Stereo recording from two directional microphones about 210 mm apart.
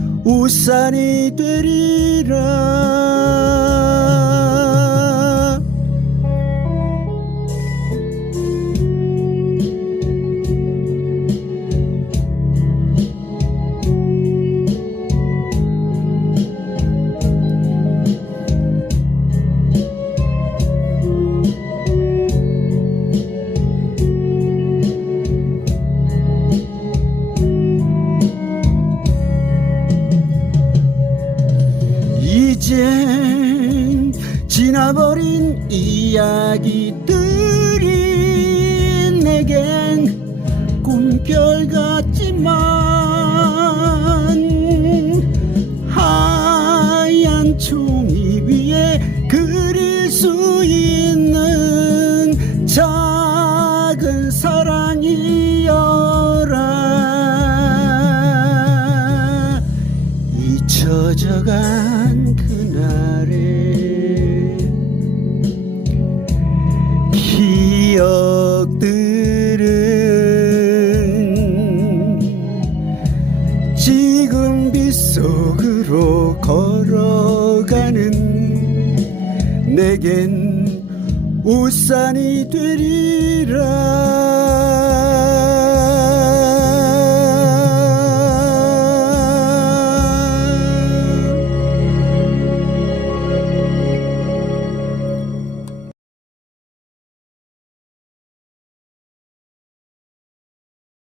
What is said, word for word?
우산이 되리라. 이젠 지나버린 이야기들이 내겐 꿈결 같지만 하얀 종이 위에 그릴 수 있는 작은 사랑이여라. 잊혀져간 그날의 기억들은 지금 빗속으로 걸어가는 내겐 우산이 되리라.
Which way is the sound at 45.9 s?
55° right (ahead or behind).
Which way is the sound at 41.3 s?
50° right (ahead or behind).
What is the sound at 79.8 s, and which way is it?
Music, 50° right (ahead or behind).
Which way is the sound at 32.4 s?
50° right (ahead or behind).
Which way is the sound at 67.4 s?
50° right (ahead or behind).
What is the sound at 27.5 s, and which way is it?
Music, 10° left (ahead or behind).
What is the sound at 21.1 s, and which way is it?
Music, 10° left (ahead or behind).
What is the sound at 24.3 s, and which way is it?
Music, 10° left (ahead or behind).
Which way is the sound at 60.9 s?
50° right (ahead or behind).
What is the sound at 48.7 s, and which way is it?
Music, 50° right (ahead or behind).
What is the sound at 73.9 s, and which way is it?
Music, 50° right (ahead or behind).